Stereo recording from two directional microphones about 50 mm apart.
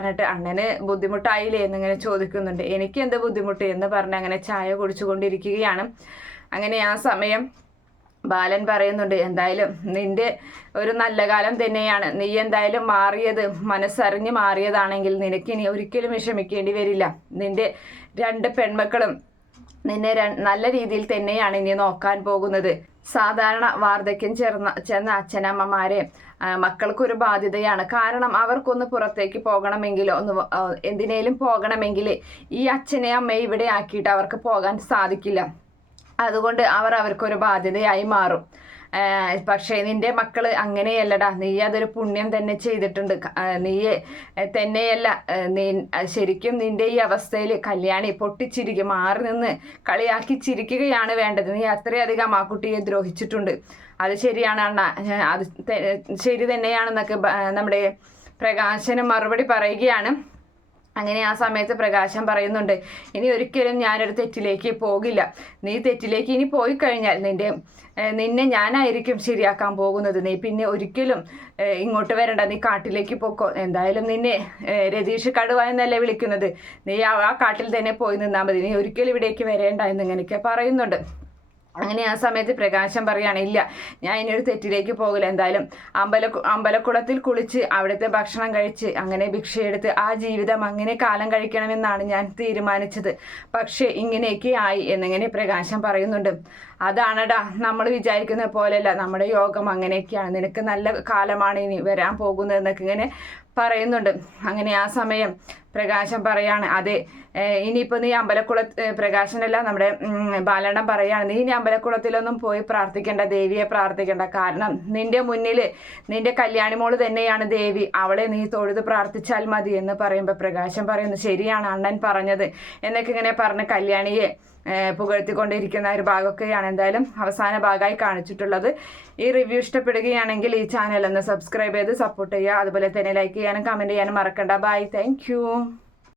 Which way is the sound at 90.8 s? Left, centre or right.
Right.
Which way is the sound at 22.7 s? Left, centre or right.
Right.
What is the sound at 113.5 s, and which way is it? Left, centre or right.
Speech, right.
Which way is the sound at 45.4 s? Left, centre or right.
Centre.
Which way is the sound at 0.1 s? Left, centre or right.
Right.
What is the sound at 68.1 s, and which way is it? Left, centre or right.
Speech, right.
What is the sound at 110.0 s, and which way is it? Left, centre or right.
Speech, right.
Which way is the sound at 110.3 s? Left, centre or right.
Right.